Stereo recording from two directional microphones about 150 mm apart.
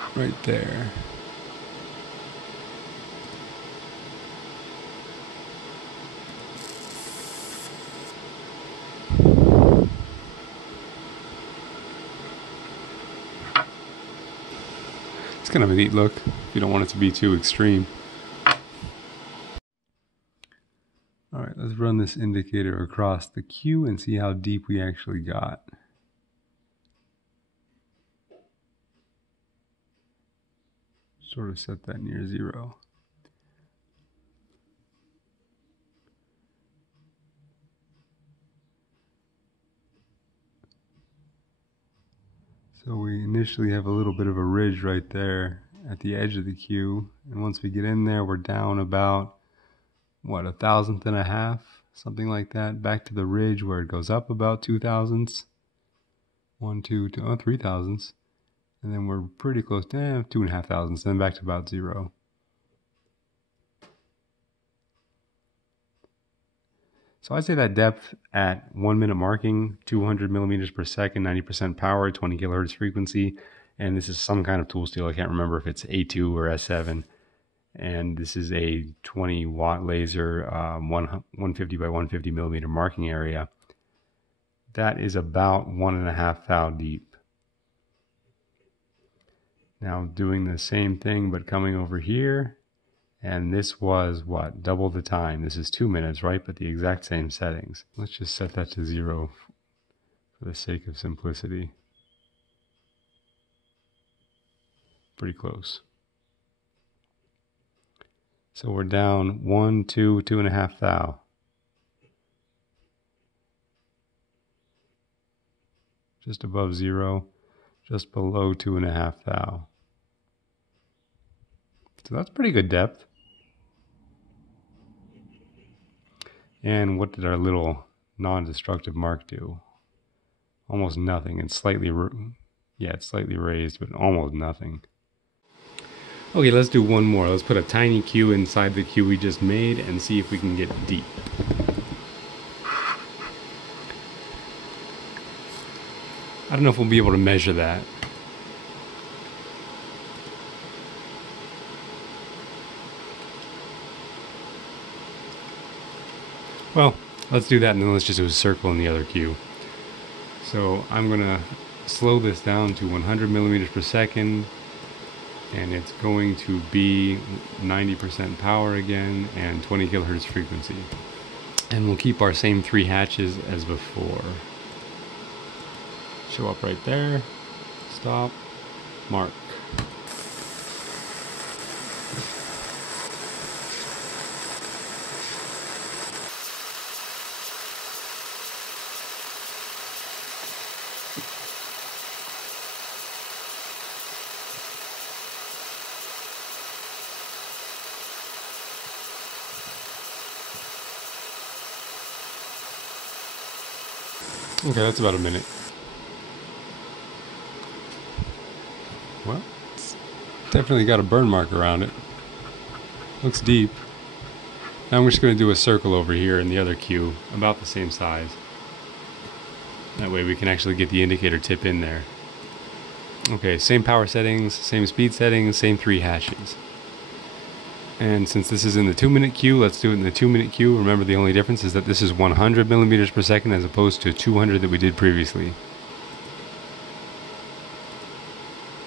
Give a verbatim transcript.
Right there. It's kind of a neat look. You don't want it to be too extreme. Alright, let's run this indicator across the Q and see how deep we actually got. Sort of set that near zero. So we initially have a little bit of a ridge right there at the edge of the Q, and once we get in there, we're down about, what, a thousandth and a half, something like that, back to the ridge where it goes up about two thousandths, one, two, two, oh, three thousandths, and then we're pretty close to eh, two and a half thousandths, then back to about zero. So I say that depth at one minute marking, two hundred millimeters per second, ninety percent power, twenty kilohertz frequency, and this is some kind of tool steel. I can't remember if it's A two or S seven. And this is a twenty watt laser, um, one fifty by one fifty millimeter marking area. That is about one and a half thou deep. Now doing the same thing, but coming over here. And this was, what, double the time. This is two minutes, right? But the exact same settings. Let's just set that to zero for the sake of simplicity. Pretty close. So we're down one, two, two and a half thou. Just above zero, just below two and a half thou. So that's pretty good depth. And what did our little non-destructive mark do? Almost nothing. It's slightly, yeah, it's slightly raised, but almost nothing. Okay, let's do one more. Let's put a tiny Q inside the Q we just made and see if we can get deep. I don't know if we'll be able to measure that. Well, let's do that and then let's just do a circle in the other Q. So I'm going to slow this down to one hundred millimeters per second, and it's going to be ninety percent power again and twenty kilohertz frequency. And we'll keep our same three hatches as before. Show up right there, stop, mark. Okay, that's about a minute. Well, it's definitely got a burn mark around it. Looks deep. Now I'm just going to do a circle over here in the other Q, about the same size. That way we can actually get the indicator tip in there. Okay, same power settings, same speed settings, same three hashes. And since this is in the two minute Q, let's do it in the two minute Q. Remember, the only difference is that this is one hundred millimeters per second as opposed to two hundred that we did previously.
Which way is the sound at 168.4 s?
90° right.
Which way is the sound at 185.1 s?
15° left (ahead or behind).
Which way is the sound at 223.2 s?
75° right (ahead or behind).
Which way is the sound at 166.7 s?
90° right.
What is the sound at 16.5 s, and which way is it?
Speech, 45° right (ahead or behind).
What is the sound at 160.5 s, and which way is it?
Speech, 90° right.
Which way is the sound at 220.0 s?
70° right (ahead or behind).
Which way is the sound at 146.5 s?
80° right.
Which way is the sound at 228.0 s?
75° right (ahead or behind).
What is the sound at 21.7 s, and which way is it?
Speech, 10° left (ahead or behind).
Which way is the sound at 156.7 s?
65° right (ahead or behind).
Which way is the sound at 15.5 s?
65° right (ahead or behind).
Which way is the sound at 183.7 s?
15° left (ahead or behind).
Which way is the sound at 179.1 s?
50° right (ahead or behind).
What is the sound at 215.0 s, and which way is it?
Speech, 50° right (ahead or behind).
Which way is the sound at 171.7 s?
90° right.